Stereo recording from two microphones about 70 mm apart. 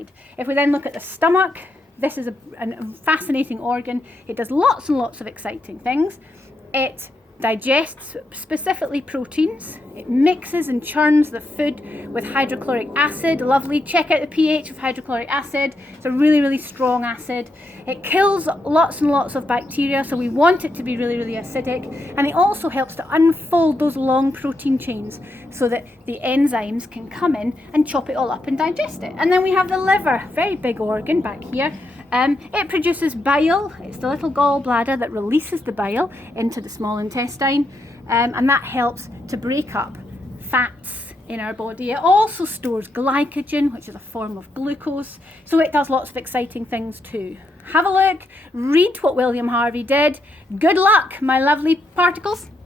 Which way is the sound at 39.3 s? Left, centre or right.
Right.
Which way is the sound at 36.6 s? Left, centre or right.
Right.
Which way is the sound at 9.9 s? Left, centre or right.
Right.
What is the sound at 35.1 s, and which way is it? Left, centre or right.
A woman's voice, right.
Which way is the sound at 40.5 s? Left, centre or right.
Right.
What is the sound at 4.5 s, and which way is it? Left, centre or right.
A woman's voice, centre.